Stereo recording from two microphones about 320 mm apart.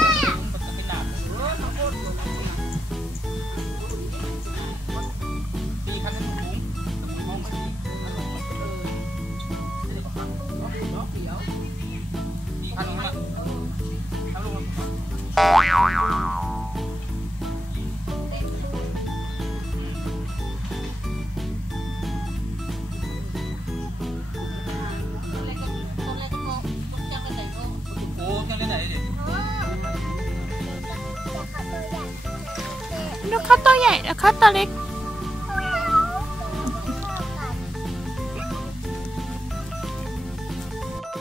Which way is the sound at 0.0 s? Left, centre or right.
Centre.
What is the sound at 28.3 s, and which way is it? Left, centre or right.
Music, centre.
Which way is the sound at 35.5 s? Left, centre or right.
Centre.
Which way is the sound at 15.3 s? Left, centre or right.
Centre.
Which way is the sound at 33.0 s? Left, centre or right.
Centre.